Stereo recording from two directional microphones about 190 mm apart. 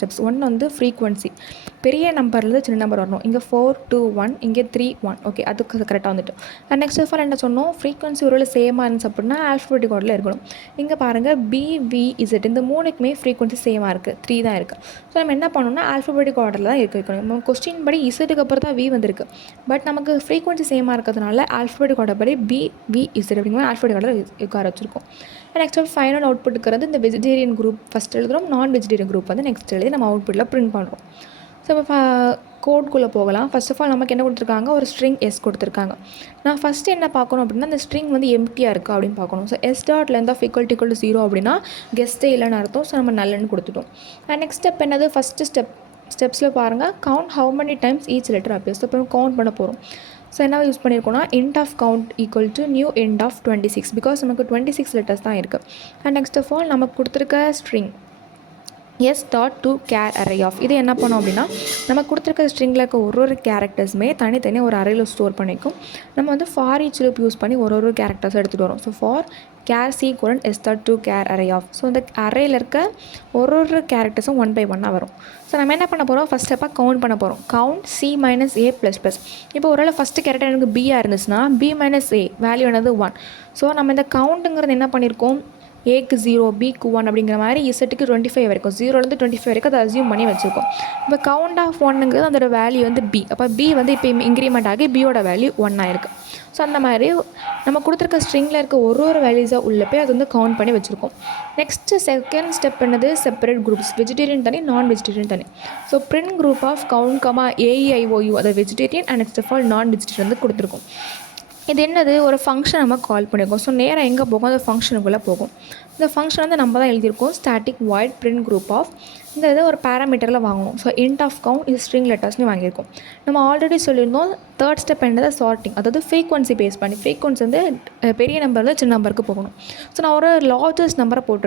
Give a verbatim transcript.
Steps. ஒன்று வந்து frequency, பெரிய நம்பர்லேருந்து சின்ன நம்பர் வரணும். இங்கே ஃபோர் டூ ஒன், இங்கே த்ரீ ஒன். ஓகே, அதுக்கு கரெக்டாக வந்துட்டு. அண்ட் நெக்ஸ்ட் ஆஃப் ஆல் என்ன சொன்னோம், ஃப்ரீக்வன்சி ஒரு சேமாக இருந்துச்சு அப்படின்னா ஆல்ஃபபெட்டிக் ஆர்டரில் இருக்கணும். இங்கே பாருங்கள் பி வி இசட் இந்த மூணுக்குமே ஃப்ரீக்வன்சி சேமாக இருக்குது, த்ரீ தான் இருக்குது. ஸோ நம்ம என்ன பண்ணணும்னா ஆல்ஃபபெட்டிக் ஆர்டரில் தான் இருக்க வைக்கணும். நம்ம கொஸ்டின் படி இசட்டுக்கு அப்புறம் தான் வி வந்திருக்கு, பட் நமக்கு ஃப்ரீக்வன்சி சேமாக இருக்கிறதுனால ஆல்ஃபபெட்டிக் ஆர்டர் படி பி வி இசட் அப்படிங்கிற ஆல்ஃபபெட்டிக் ஆர்டர் உட்கார வச்சுருக்கோம். நெக்ஸ்ட் ஆஃப் ஃபைனல் அவுட்புட் இருக்கிறது இந்த வெஜிடேரியன் குரூப் ஃபஸ்ட் எழுதுகிறோம், நான் வெஜிடேரியன் குரூப் வந்து நெக்ஸ்ட் எழுதி நம்ம அவுட்புட்டில் பிரிண்ட் பண்ணுறோம். ஸோ இப்போ கோட்குள்ளே போகலாம். ஃபர்ஸ்ட் ஆஃப் ஆல் நமக்கு என்ன கொடுத்துருக்காங்க, ஒரு ஸ்ட்ரிங் எஸ் கொடுத்துருக்காங்க. நான் ஃபஸ்ட்டு என்ன பார்க்கணும் அப்படின்னா அந்த ஸ்ட்ரிங் வந்து எம்டியாக இருக்கா அப்படின்னு பார்க்கணும். So S dot length of equal to equal to zero அப்படின்னா கெஸ்ட்டே இல்லைன்னு அர்த்தம். ஸோ நம்ம நல்லன்னு கொடுத்துட்டோம். அண்ட் நெக்ஸ்ட் ஸ்டெப் என்னது, ஃபஸ்ட்டு ஸ்டெப் ஸ்டெப்ஸில் பாருங்கள் count how many times each letter appears. So இப்போ கவுண்ட் பண்ண போகிறோம். ஸோ என்ன use பண்ணியிருக்கோம்னா int of count equal to new int of twenty six because நமக்கு டுவெண்ட்டி சிக்ஸ் லெட்டர்ஸ் தான் இருக்குது. அண்ட் நெக்ஸ்ட் ஆஃப் ஆல் நமக்கு கொடுத்துருக்க string S dot two care array of, இது என்ன பண்ணோம் அப்படின்னா நம்ம கொடுத்துருக்க ஸ்ட்ரிங்கில் இருக்க ஒரு ஒரு கேரக்டர்ஸுமே தனித்தனியாக ஒரு அரேயில் ஸ்டோர் பண்ணிக்கும். நம்ம வந்து ஃபார் ஈச் லூப் யூஸ் பண்ணி ஒரு ஒரு கேரக்டர்ஸ் எடுத்துகிட்டு வரோம். So for care see colon S dot two care array of. So இந்த அரேயில் இருக்க ஒரு ஒரு கேரக்டர்ஸும் ஒன் பை ஒன்னாக வரும். ஸோ நம்ம என்ன பண்ண போகிறோம், ஃபஸ்ட் ஸ்டெப்பாக கவுண்ட் பண்ண போகிறோம். கவுண்ட் சி மைனஸ் ஏ ப்ளஸ் ப்ளஸ். இப்போ ஒருவேளை ஃபஸ்ட்டு கேரக்டர் எனக்கு பியாக இருந்துச்சுன்னா பி மைனஸ் ஏ வேல்யூ என்னது ஒன். ஸோ நம்ம இந்த கவுண்ட்டுங்கிறது என்ன பண்ணியிருக்கோம், ஏக்கு ஜீரோ பிக்கு ஒன் அப்படிங்கிற மாதிரி இசட்டுக்கு டுவெண்ட்டி ஃபைவ் வரைக்கும் ஜீரோலேருந்து டுவெண்ட்டி ஃபைவ் வரைக்கும் அதை அசியூம் பண்ணி வச்சுருக்கோம். இப்போ கவுண்ட் ஆஃப் ஒன்னுங்கிறது அதோட வேல்யூ வந்து பி. அப்போ பி வந்து இப்போ இன்க்ரிமெண்ட் ஆகி பியோட வேல்யூ ஒன்னாக இருக்குது. ஸோ அந்த மாதிரி நம்ம கொடுத்துருக்க ஸ்ட்ரிங்கில் இருக்க ஒரு ஒரு வேல்யூஸாக உள்ள போய் அது வந்து கவுண்ட் பண்ணி வச்சுருக்கோம். நெக்ஸ்ட்டு செகண்ட் ஸ்டெப் என்னது, செப்பரேட் குரூப்ஸ், வெஜிடேரியன் தனி நான் வெஜிடேரியன் தனி. So print group of count comma AEIOU அதை vegetarian and next of all நான் வெஜிடேரியன் வந்து கொடுத்துருக்கோம். இது என்னது, ஒரு ஃபங்க்ஷன் நம்ம கால் பண்ணியிருக்கோம். ஸோ நேராக எங்கே போகும், அந்த ஃபங்க்ஷனுக்குள்ளே போகும். இந்த ஃபங்க்ஷன் வந்து நம்ம தான் எழுதியிருக்கோம், static void print group of. இந்த இதை ஒரு பேராமீட்டரில் வாங்குவோம். ஸோ இன்ட் ஆஃப் கவுண்ட் இது ஸ்ட்ரிங் லெட்டர்ஸ்னு வாங்கியிருக்கோம். நம்ம ஆல்ரெடி சொல்லியிருந்தோம் தேர்ட் ஸ்டெப் என்னது, சார்ட்டிங், அதாவது ஃப்ரீக்வன்சி பேஸ் பண்ணி. ஃப்ரீக்வன்சி வந்து பெரிய நம்பரில் சின்ன நம்பருக்கு போகணும். ஸோ நான் ஒரு லார்ஜஸ்ட் நம்பரை போட்டிருக்கேன்.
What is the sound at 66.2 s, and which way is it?
Speech, 45° right (ahead or behind).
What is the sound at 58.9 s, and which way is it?
A woman's voice, 50° right (ahead or behind).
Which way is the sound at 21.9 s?
45° right (ahead or behind).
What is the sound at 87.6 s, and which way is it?
Speech, 45° right (ahead or behind).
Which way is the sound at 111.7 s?
50° right (ahead or behind).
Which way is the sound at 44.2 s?
40° right (ahead or behind).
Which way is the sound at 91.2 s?
50° right (ahead or behind).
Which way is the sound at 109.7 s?
50° right (ahead or behind).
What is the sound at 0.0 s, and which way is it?
A woman's voice, 45° right (ahead or behind).